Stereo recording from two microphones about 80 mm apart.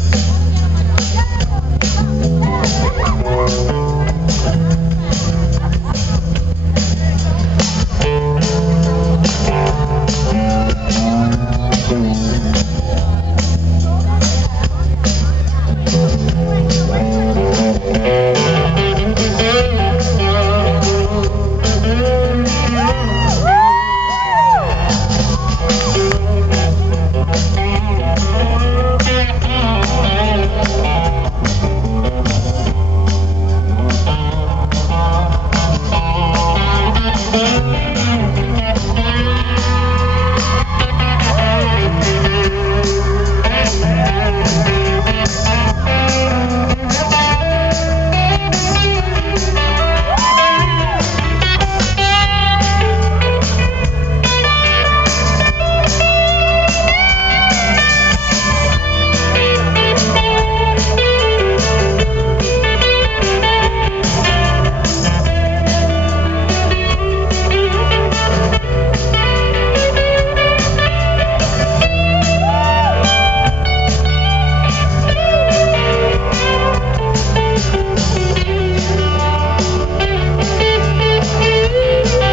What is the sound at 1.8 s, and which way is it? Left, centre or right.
Music, left.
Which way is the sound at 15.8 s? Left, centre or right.
Centre.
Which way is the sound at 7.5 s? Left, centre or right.
Centre.